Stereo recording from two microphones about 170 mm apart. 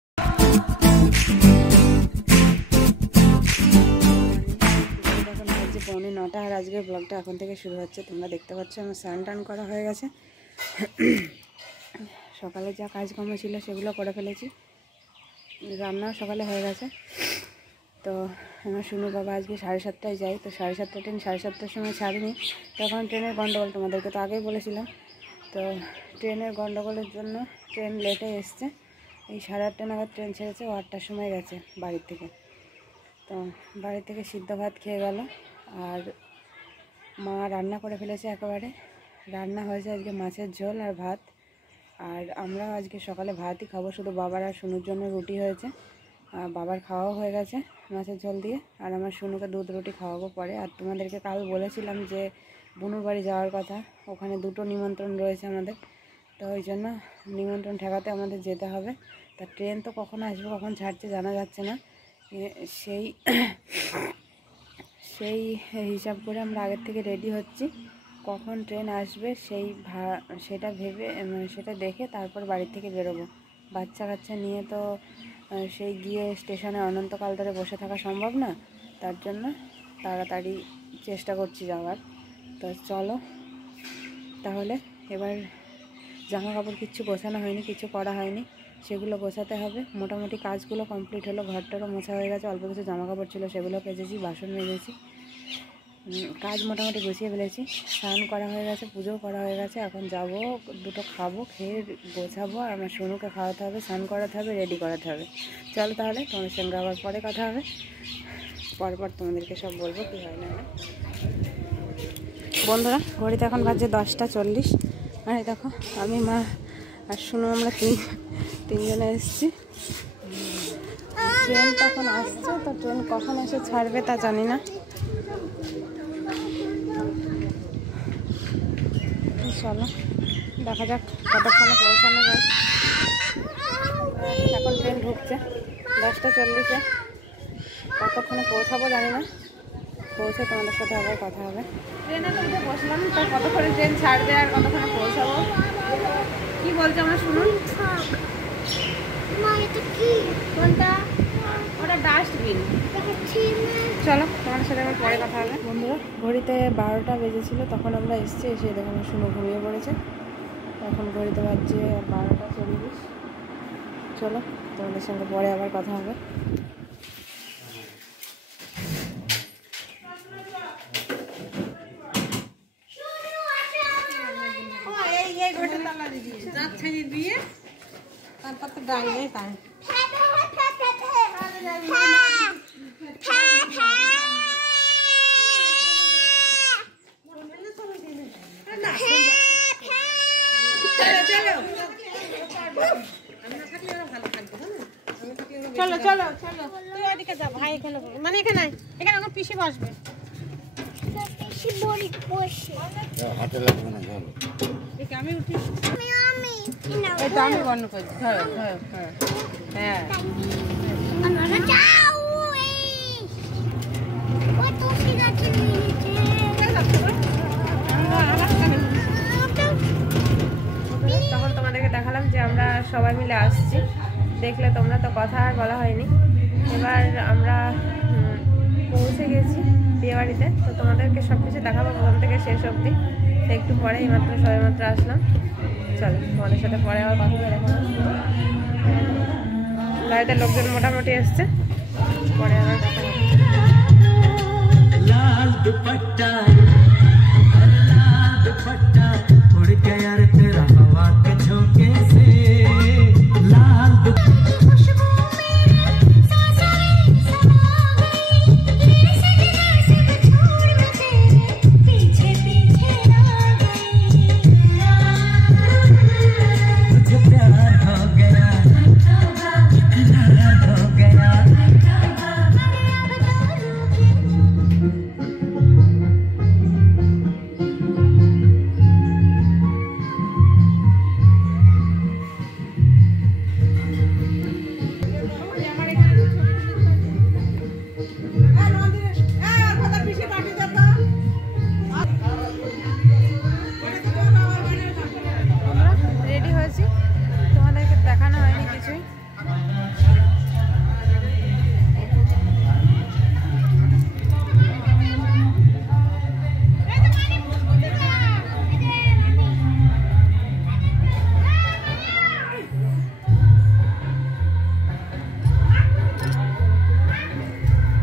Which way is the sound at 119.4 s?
10° right (ahead or behind).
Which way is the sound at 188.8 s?
50° left (ahead or behind).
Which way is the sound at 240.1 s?
Centre (ahead or behind).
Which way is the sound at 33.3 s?
5° right (ahead or behind).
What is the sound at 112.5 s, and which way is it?
Speech, centre (ahead or behind).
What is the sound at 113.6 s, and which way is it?
Speech, 5° right (ahead or behind).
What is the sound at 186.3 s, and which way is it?
Goat, 15° left (ahead or behind).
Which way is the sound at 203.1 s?
70° right (ahead or behind).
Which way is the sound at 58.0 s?
Centre (ahead or behind).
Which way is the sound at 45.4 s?
10° right (ahead or behind).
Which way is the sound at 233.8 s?
10° right (ahead or behind).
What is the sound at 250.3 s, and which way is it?
Music, 15° right (ahead or behind).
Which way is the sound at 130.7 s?
10° left (ahead or behind).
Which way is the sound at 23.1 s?
5° right (ahead or behind).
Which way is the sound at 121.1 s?
15° left (ahead or behind).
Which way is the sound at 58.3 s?
10° right (ahead or behind).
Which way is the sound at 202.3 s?
55° right (ahead or behind).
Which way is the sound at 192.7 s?
50° left (ahead or behind).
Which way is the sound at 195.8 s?
5° left (ahead or behind).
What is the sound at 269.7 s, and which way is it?
Music, 15° right (ahead or behind).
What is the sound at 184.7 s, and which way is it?
Baby cry, 25° left (ahead or behind).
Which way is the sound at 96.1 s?
5° right (ahead or behind).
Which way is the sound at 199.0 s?
30° left (ahead or behind).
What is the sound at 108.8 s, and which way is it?
Speech, centre (ahead or behind).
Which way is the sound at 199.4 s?
10° left (ahead or behind).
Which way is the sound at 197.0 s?
65° left (ahead or behind).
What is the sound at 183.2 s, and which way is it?
Baby cry, 10° left (ahead or behind).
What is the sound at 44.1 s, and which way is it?
Speech, centre (ahead or behind).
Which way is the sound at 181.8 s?
5° right (ahead or behind).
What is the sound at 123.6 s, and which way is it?
Speech, 10° left (ahead or behind).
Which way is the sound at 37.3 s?
5° right (ahead or behind).